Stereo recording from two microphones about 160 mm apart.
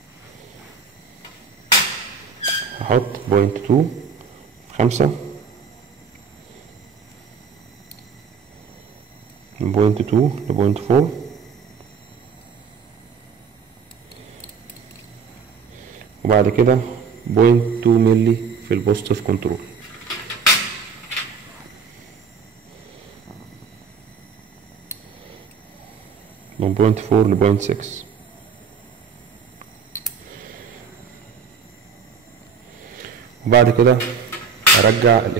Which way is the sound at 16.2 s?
55° right (ahead or behind).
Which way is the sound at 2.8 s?
55° right (ahead or behind).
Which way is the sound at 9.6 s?
40° right (ahead or behind).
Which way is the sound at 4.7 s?
45° right (ahead or behind).